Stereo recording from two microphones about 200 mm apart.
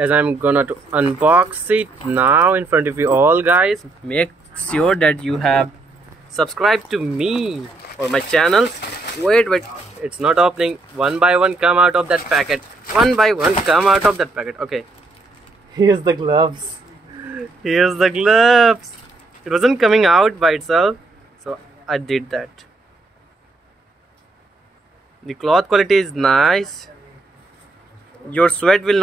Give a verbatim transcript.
as I'm gonna to unbox it now in front of you all, guys. Make sure that you have subscribed to me or my channels. Wait wait it's not opening. One by one come out of that packet. One by one come out of that packet. Okay, here's the gloves. Here's the gloves. It wasn't coming out by itself, so I did that. The cloth quality is nice. Your sweat will not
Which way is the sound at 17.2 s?
5° right (ahead or behind).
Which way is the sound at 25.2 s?
Centre (ahead or behind).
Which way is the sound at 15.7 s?
20° right (ahead or behind).